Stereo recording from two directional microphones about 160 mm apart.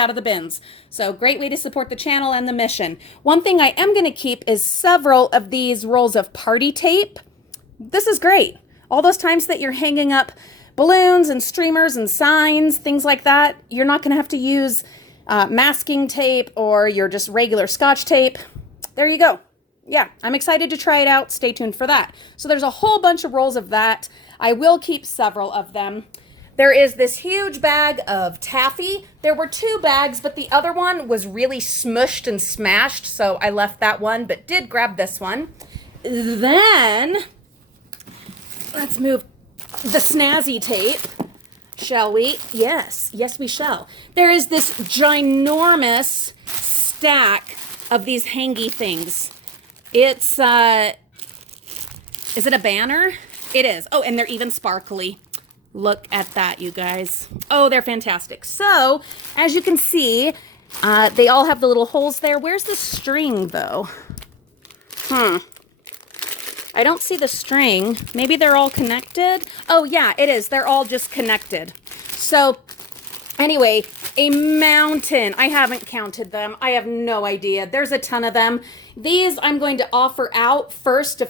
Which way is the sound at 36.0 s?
30° right (ahead or behind).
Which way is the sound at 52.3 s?
45° right (ahead or behind).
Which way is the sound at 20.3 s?
25° left (ahead or behind).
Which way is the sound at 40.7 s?
25° right (ahead or behind).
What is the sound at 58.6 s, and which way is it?
A woman's voice, 20° left (ahead or behind).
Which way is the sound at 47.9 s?
45° right (ahead or behind).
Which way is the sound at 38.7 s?
30° right (ahead or behind).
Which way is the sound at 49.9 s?
35° right (ahead or behind).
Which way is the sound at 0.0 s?
35° left (ahead or behind).